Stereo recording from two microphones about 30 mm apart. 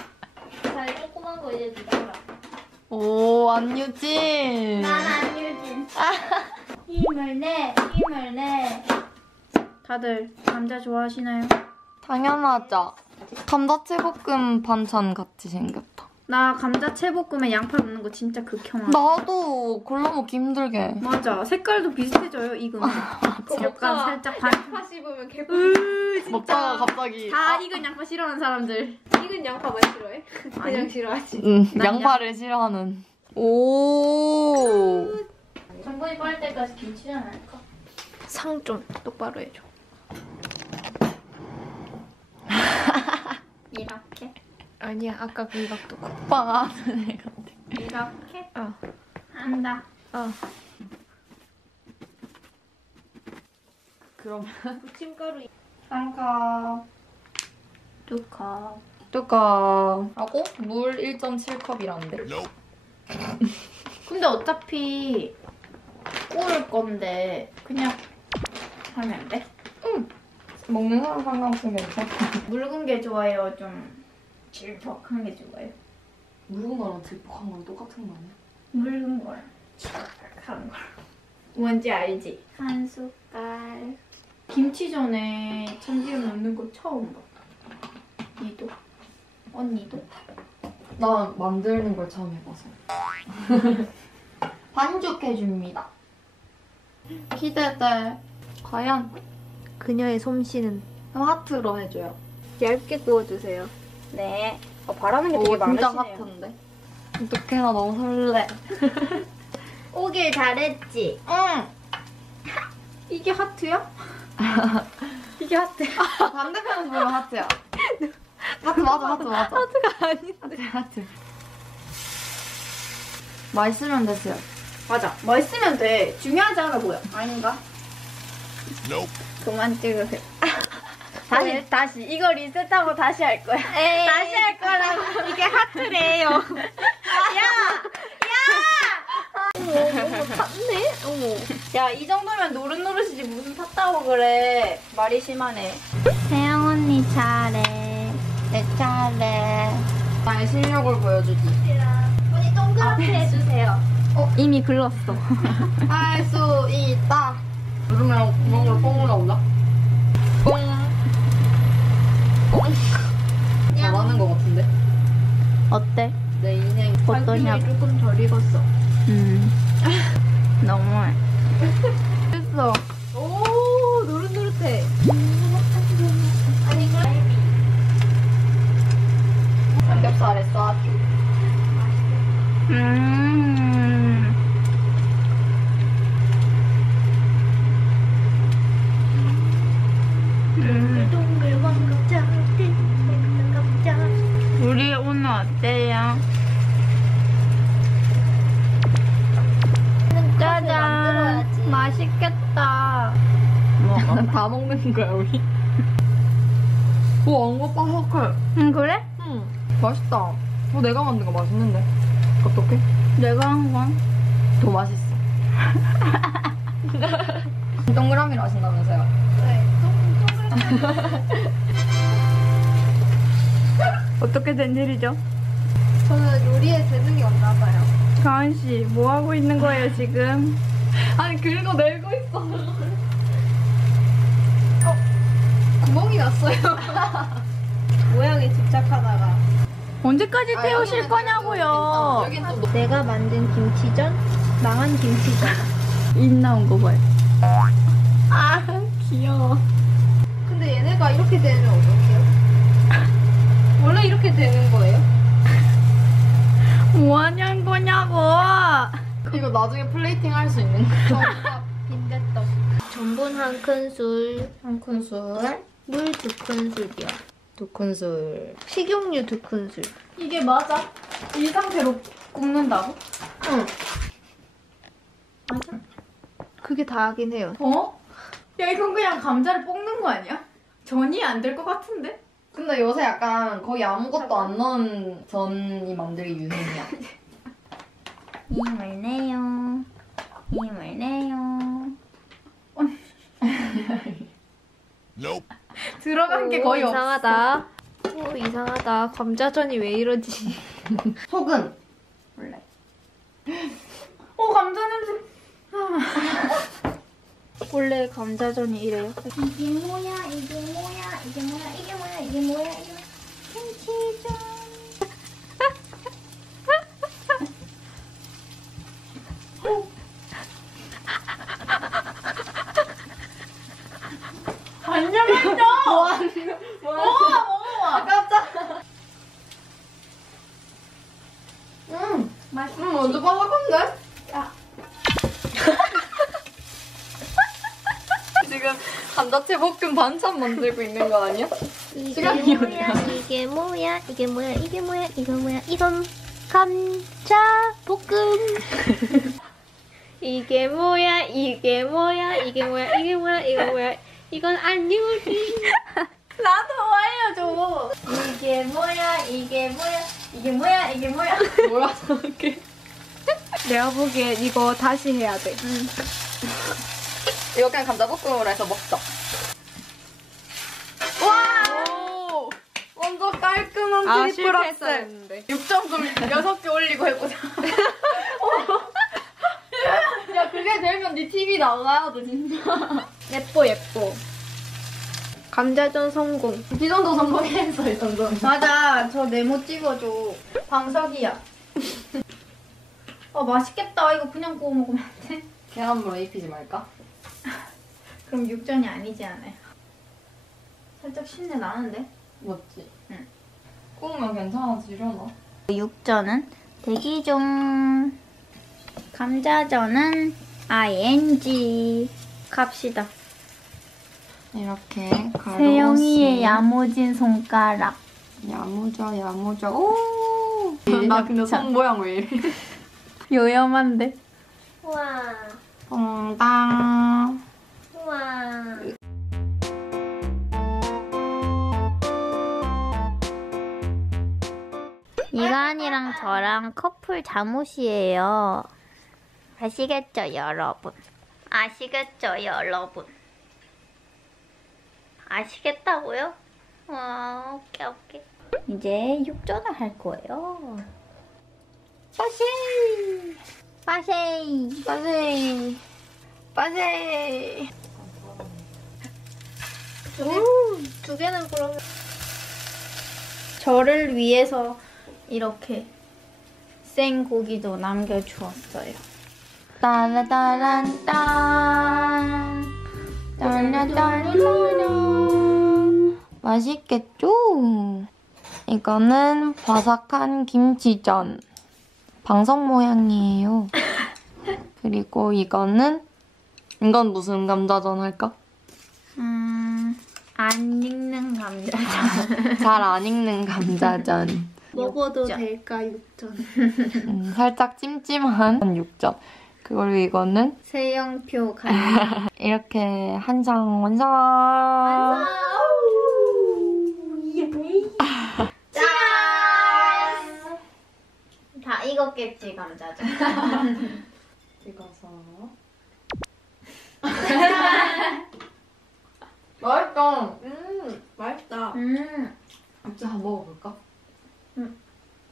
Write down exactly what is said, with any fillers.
잘 조그만 거 이제 누구라. 오, 안유진. 난 안유진. 힘을 내, 힘을 내. 다들 감자 좋아하시나요? 당연하죠. 감자채볶음 반찬 같이 생겼다. 나 감자채볶음에 양파 넣는 거 진짜 극혐하다. 나도 골라먹기 힘들게. 맞아. 색깔도 비슷해져요, 익으면. 약간 살짝 반. 양파 씹으면 개꿀. 으, 먹다가 갑자기. 다 아. 익은 양파 싫어하는 사람들. 익은 양파만 싫어해? 그냥 아니? 싫어하지. 응, 양파를 양... 싫어하는. 오. 전분이 빠질 때까지 김치전 할까? 상 좀 똑바로 해줘. 이렇게? 아니야, 아까 그 각도 국방 하는 애 같아. 이렇게? 어. 한다. 어. 그러면 부침가루 한 컵, 두 컵, 두 컵 하고 물 일 점 칠 컵이란데. 근데 어차피 구울 건데 그냥 하면 안 돼? 응. 먹는 사람 상관없으면 괜찮아. 묽은 게 좋아요? 좀 질퍽한 게 좋아요? 묽은 거랑 질퍽한 건 똑같은 거 아니야? 묽은 거랑 질퍽한 거랑 뭔지 알지? 한 숟갈. 김치전에 참기름 넣는 거 처음 봐. 니도? 언니도? 나 만드는 걸 처음 해봐서. 반죽해줍니다. 기대돼. 과연 그녀의 솜씨는? 그럼 하트로 해줘요. 얇게 구워주세요. 네. 어, 바라는 게 되게 오, 많으시네요. 진짜 하트인데? 어떡해, 나 너무 설레. 오길 잘했지? 응. 이게 하트야? 이게 하트야. 반대편에서 보면 하트야. 하트 맞아, 하트 맞아. 하트가 아닌데. 하트, 하트. 맛있으면 됐어요. 맞아. 맛있으면 돼. 중요하지 않아 보여. 아닌가? Nope. 그만 찍으세요. 다시, 네. 다시. 이거 리셋하고 다시 할 거야. 에이. 다시 할 거라고. 이게 하트래요. 야! 야! 어머, 어머, 탔네? 어머. 야, 이 정도면 노릇노릇이지 무슨 탔다고 그래. 말이 심하네. 혜영 언니 잘해. 내 차례. 나의 실력을 보여주지. 언니 동그랗게 해주세요. 어? 이미 글렀어. 할 수 있다. 누르면 구멍으로 뽕 올라온다? 뽕. 뽕. 잘하는 거 같은데? 어때? 내 인생 어떠냐고. 조금 덜 익었어. 음. 너무해. 됐어. 오, 노릇노릇해. 아니, 이거 삼겹살에 쏴줘. 음. 동글동글 왕갑자리 왕갑자리. 우리 오늘 어때요? 짜잔. 맛있겠다. 먹어. 다 먹는 거야 우리? 우와, 이거 바삭해. 응, 그래? 응. 맛있다. 어, 내가 만든 거 맛있는데? 어떡해? 내가 한 건 더 맛있어. 동그라미로 하신다면서요? 네, 동그라미. 어떻게 된 일이죠? 저는 요리에 재능이 없나 봐요. 가은 씨, 뭐 하고 있는 거예요 지금? 아니, 긁어내고 있어. 어, 구멍이 났어요. 모양에 집착하다가. 언제까지 아, 태우실 거냐고요? 또... 내가 만든 김치전, 망한 김치전. 입 나온 거 봐요. 아, 귀여워. 근데 얘네가 이렇게 되면 어떡해요? 원래 이렇게 되는 거예요? 뭐 하냐는 거냐고. 이거 나중에 플레이팅 할 수 있는 거야. 빈대떡. 전분 한 큰술. 한 큰술. 물 두 큰술이야. 두 큰술. 식용유 두 큰술. 이게 맞아? 이 상태로 굽는다고? 응. 맞아? 그게 다긴 해요. 어? 야, 이건 그냥 감자를 볶는 거 아니야? 전이 안 될 것 같은데? 근데 요새 약간 거의 아무것도 안 넣은 전이 만들기 유행이야. 힘을 내요. 힘을 내요. nope. 들어간 게 거의 이상하다. 없어. 오, 이상하다. 감자전이 왜 이러지? 소금. 원래. 오, 감자 냄새. 원래 감자전이 이래요. 이게 뭐야? 이게 뭐야? 이게 뭐야? 이게 뭐야? 이게 뭐야? 이게 뭐야? 김치전. 안녕하세요. 뭐하는 거? 먹어봐, 먹어봐. 아, 깜짝. 음, 맛있어. 음, 완전 바삭한데? 야. 지금 감자채 볶음 반찬 만들고 있는 거 아니야? 이게 뭐야? 이게 뭐야? 이게 뭐야? 이게 뭐야? 이거 뭐야? 이건 감자 볶음. 이게 뭐야? 이게 뭐야? 이게 뭐야? 이게 뭐야? 이거 뭐야? 이건 안유리. 나도 알려줘. 이게 뭐야? 이게 뭐야? 이게 뭐야? 이게 뭐야? 뭐야? 이렇게. 내가 보기엔 이거 다시 해야 돼. 응. 이거 그냥 감자볶음으로 해서 먹자. 와! 오! 완전 깔끔한 아, 트리플 합체. 육 점 좀 여섯 개 올리고 해보자. 야, 그게 되면 네 티비 나가야 돼, 진짜. 예뻐, 예뻐. 감자전 성공. 이 정도 성공했어, 이 정도. 맞아, 저 네모 찍어줘. 방석이야. 아, 맛있겠다. 이거 그냥 구워 먹으면 안 돼? 계란물에 입히지 말까? 그럼 육전이 아니지 않아요? 살짝 신내 나는데? 맞지? 응. 구우면 괜찮아지려나? 육전은 대기 중. 감자전은 아이엔지. 갑시다. 이렇게 가로씩. 세영이의 야무진 손가락. 야무져, 야무져. 오! 나 근데 손 모양 왜 이래? 요염한데? 우와. 퐁당. 우와. 이간이랑 저랑 커플 잠옷이에요. 아시겠죠, 여러분? 아시겠죠, 여러분? 아시겠다고요? 와, 오케이, 오케이. 이제 육전을 할 거예요. 빠세이! 빠세이! 빠세이! 빠세이! 두 개, 두 개는 그러면 저를 위해서 이렇게 생고기도 남겨주었어요. 따라따란딴 따라따라따란 맛있겠죠? 이거는 바삭한 김치전 방석 모양이에요. 그리고 이거는 이건 무슨 감자전 할까? 음... 안 익는 감자전. 잘 안 익는 감자전. 먹어도 육전. 될까, 육전? 음, 살짝 찜찜한 육전. 그리고 이거는 세영표 간장. 이렇게 한 장 완성! 완성! 짠! 다 익었겠지, 감자전. 익어서. 맛있다. 음, 맛있다. 음. 진짜 한번 먹어볼까? 응.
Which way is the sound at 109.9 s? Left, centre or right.
Centre.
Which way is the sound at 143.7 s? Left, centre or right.
Centre.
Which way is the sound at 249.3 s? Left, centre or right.
Centre.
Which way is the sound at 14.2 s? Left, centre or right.
Left.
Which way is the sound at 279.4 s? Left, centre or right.
Centre.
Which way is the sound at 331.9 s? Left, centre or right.
Centre.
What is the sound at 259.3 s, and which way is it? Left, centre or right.
Speech, centre.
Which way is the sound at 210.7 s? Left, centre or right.
Left.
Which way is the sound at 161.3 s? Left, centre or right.
Centre.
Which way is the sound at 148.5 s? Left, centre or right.
Centre.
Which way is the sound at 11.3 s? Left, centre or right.
Centre.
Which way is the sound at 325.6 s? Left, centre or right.
Centre.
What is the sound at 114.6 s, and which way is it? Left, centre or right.
A woman's voice, centre.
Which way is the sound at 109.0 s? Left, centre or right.
Centre.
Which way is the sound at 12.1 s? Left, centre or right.
Centre.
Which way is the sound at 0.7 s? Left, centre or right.
Centre.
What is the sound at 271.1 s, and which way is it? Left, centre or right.
Speech, centre.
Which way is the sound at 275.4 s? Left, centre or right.
Centre.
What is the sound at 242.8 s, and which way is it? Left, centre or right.
Speech, centre.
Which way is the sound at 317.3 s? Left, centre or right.
Centre.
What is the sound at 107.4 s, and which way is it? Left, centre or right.
Speech, left.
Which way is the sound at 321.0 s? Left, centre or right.
Centre.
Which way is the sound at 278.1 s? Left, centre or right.
Centre.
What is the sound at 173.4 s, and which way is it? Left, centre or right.
Cat, centre.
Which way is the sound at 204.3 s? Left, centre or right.
Left.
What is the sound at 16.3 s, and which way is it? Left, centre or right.
A child's voice, left.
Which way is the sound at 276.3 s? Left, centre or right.
Centre.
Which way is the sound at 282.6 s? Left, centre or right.
Centre.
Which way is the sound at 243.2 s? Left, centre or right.
Centre.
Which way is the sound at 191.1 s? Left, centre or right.
Centre.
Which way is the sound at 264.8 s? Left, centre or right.
Right.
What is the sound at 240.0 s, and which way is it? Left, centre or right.
A woman's voice, centre.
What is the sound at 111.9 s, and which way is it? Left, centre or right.
Stir, centre.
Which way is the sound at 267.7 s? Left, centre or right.
Right.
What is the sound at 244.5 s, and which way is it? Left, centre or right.
A woman's voice, centre.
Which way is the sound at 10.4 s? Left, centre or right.
Centre.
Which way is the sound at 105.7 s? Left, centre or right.
Centre.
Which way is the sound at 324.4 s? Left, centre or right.
Centre.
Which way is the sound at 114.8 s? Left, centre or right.
Centre.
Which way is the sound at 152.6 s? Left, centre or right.
Centre.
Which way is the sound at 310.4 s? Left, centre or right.
Centre.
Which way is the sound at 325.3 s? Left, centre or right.
Right.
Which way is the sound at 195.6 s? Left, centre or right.
Left.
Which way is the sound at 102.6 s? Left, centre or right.
Centre.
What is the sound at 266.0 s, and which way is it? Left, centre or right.
Speech, right.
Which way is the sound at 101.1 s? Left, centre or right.
Left.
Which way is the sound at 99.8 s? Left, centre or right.
Centre.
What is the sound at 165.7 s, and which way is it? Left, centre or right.
Speech, centre.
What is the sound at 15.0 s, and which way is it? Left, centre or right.
A child's voice, centre.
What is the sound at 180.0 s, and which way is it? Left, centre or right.
Music, centre.